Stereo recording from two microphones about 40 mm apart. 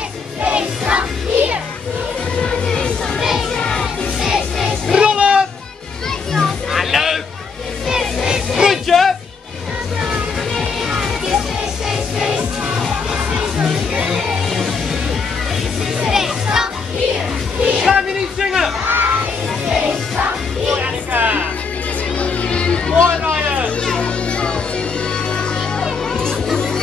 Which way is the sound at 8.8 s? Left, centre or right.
Centre.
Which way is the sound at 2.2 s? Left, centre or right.
Left.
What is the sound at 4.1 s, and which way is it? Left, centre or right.
Music, centre.